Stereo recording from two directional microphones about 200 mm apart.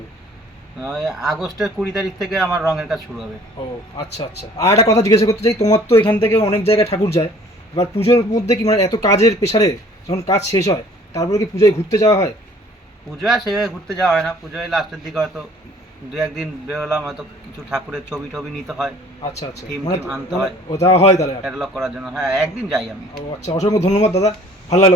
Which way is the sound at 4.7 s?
15° left (ahead or behind).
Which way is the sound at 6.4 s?
30° left (ahead or behind).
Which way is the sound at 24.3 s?
30° left (ahead or behind).